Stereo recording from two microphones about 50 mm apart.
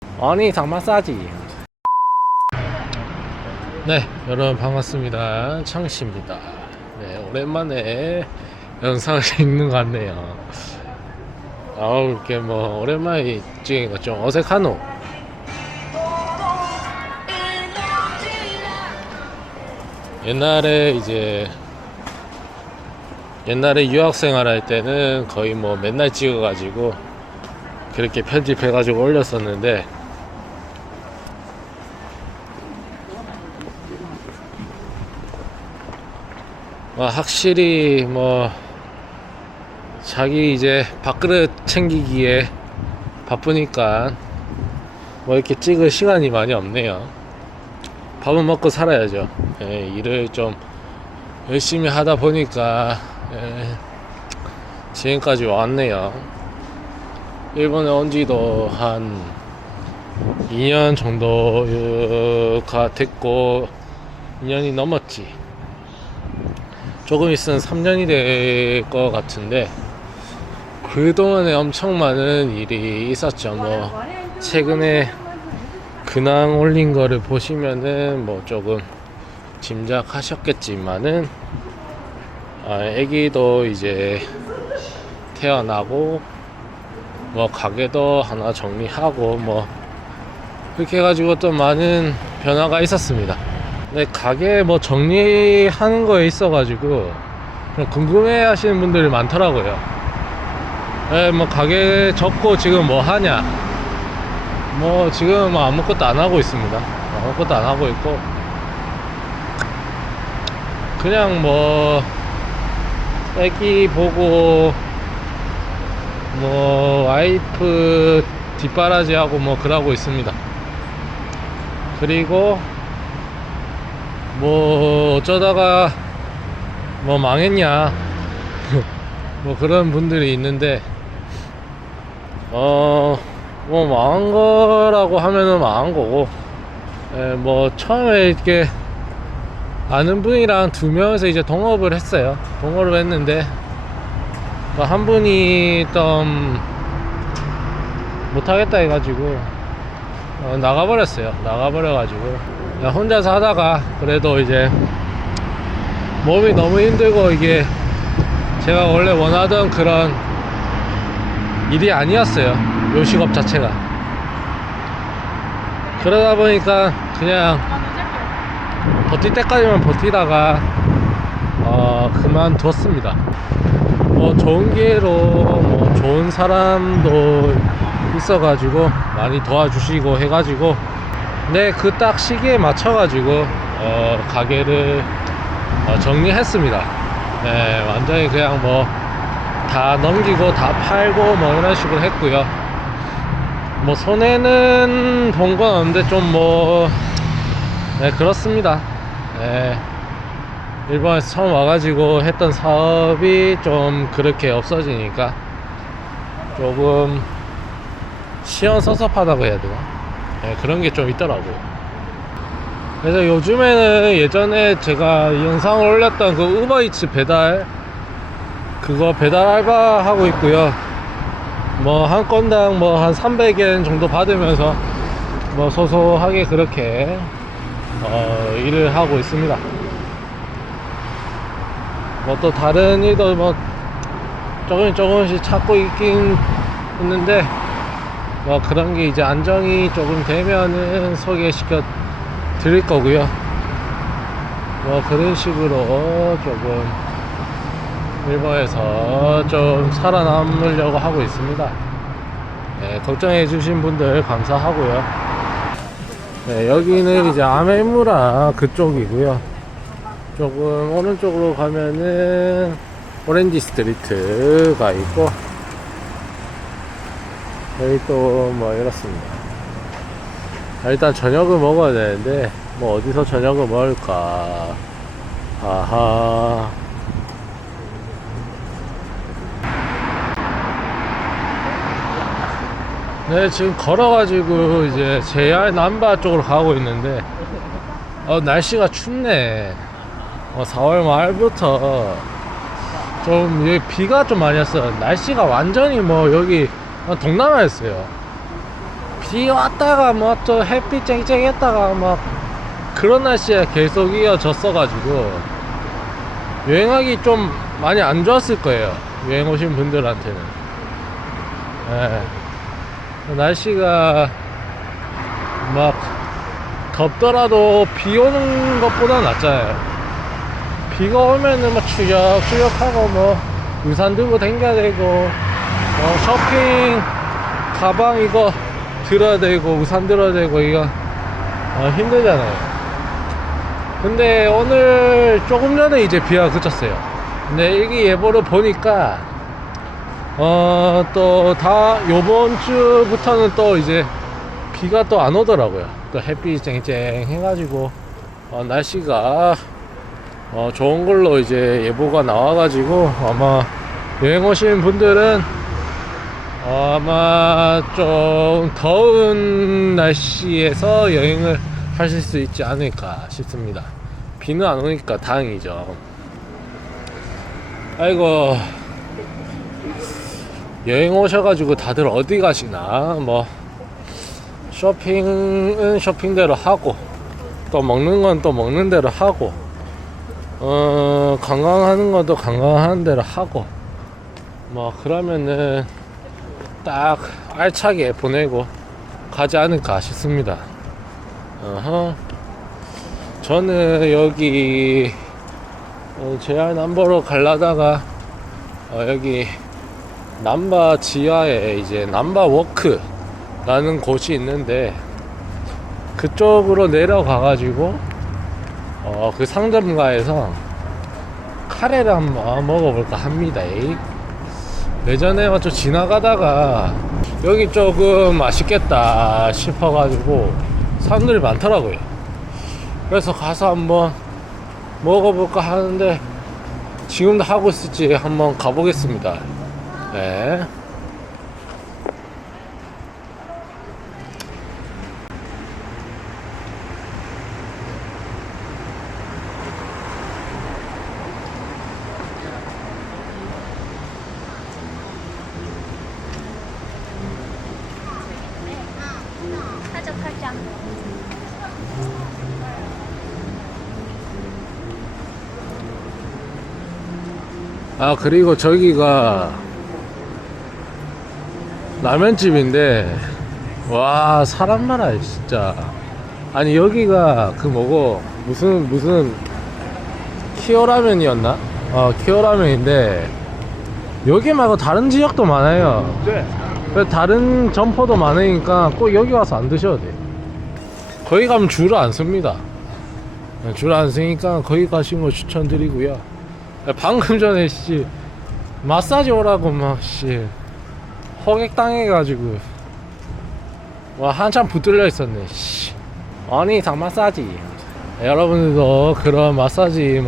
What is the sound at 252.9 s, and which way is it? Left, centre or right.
Speech, centre.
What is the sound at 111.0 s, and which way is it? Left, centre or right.
Speech, centre.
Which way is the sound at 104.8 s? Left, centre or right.
Centre.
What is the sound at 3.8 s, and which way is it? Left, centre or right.
Speech, centre.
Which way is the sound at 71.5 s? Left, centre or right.
Centre.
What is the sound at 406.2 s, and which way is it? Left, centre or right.
Speech, centre.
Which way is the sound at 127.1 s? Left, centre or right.
Centre.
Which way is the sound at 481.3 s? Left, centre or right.
Centre.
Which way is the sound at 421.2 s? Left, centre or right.
Centre.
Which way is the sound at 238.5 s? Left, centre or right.
Centre.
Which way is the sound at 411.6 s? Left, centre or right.
Centre.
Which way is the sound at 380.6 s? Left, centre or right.
Centre.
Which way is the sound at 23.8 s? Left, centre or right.
Centre.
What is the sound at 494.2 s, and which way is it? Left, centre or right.
Speech, centre.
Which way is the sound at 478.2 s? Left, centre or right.
Centre.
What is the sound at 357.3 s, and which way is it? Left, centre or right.
Speech, centre.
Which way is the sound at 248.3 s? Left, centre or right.
Centre.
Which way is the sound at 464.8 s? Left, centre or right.
Centre.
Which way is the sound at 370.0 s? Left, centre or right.
Centre.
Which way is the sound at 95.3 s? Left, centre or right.
Centre.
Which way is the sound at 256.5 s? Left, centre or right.
Centre.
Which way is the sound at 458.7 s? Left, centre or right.
Left.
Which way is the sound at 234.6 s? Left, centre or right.
Centre.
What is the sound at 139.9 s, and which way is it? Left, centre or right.
Speech, centre.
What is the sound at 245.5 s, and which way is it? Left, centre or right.
Speech, centre.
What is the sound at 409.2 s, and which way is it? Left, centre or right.
Speech, centre.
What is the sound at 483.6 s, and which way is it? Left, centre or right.
Speech, centre.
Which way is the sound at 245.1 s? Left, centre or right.
Right.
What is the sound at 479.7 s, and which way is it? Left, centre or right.
Speech, left.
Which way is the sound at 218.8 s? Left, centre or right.
Centre.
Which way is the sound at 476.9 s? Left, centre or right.
Centre.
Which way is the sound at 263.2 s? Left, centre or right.
Centre.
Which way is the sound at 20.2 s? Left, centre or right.
Centre.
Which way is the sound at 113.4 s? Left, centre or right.
Centre.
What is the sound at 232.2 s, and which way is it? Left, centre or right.
Speech, centre.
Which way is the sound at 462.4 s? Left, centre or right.
Centre.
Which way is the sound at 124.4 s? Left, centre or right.
Centre.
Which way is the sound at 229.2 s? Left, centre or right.
Centre.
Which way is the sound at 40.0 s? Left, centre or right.
Centre.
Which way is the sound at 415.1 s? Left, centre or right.
Centre.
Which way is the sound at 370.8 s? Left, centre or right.
Centre.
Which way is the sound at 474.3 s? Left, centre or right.
Centre.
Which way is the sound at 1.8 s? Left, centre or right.
Centre.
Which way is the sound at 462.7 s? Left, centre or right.
Left.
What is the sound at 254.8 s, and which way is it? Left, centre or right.
Speech, centre.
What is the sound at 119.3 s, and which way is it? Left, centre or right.
Speech, centre.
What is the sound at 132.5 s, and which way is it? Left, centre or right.
Speech, centre.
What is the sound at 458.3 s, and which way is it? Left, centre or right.
Speech, left.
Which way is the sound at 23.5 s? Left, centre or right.
Centre.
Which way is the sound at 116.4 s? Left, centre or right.
Centre.